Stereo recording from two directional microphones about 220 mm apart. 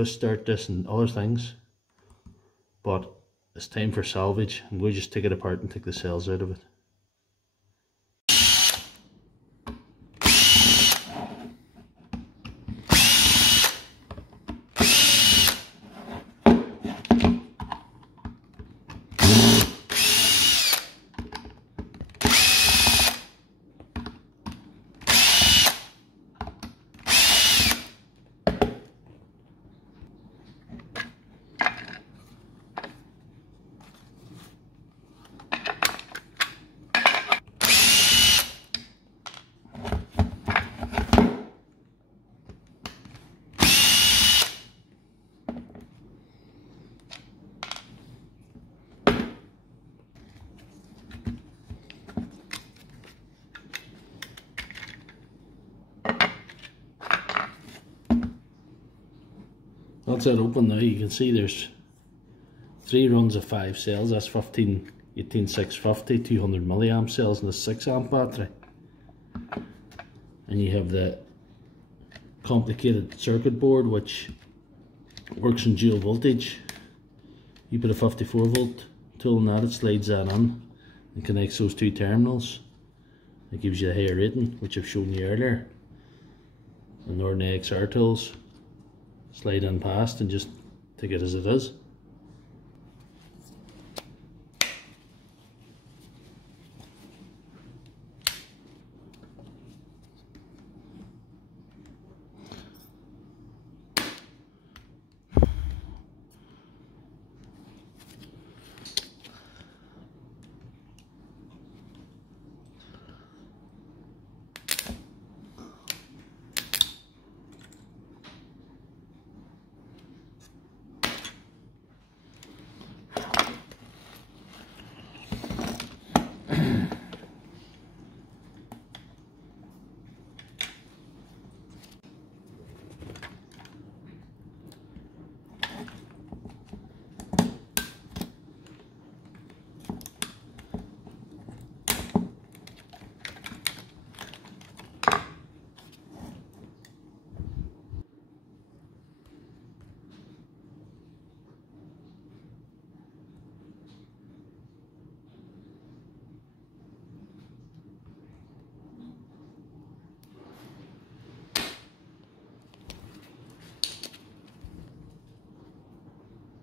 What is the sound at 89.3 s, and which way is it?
Speech, 40° left (ahead or behind).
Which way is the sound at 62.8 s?
40° left (ahead or behind).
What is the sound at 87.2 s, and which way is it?
Speech, 40° left (ahead or behind).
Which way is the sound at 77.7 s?
30° left (ahead or behind).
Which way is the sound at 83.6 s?
30° left (ahead or behind).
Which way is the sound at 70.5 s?
35° left (ahead or behind).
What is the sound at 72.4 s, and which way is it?
Speech, 30° left (ahead or behind).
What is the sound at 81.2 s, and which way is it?
Speech, 40° left (ahead or behind).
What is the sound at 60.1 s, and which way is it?
Speech, 30° left (ahead or behind).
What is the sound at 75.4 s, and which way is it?
Speech, 30° left (ahead or behind).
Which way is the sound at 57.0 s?
15° left (ahead or behind).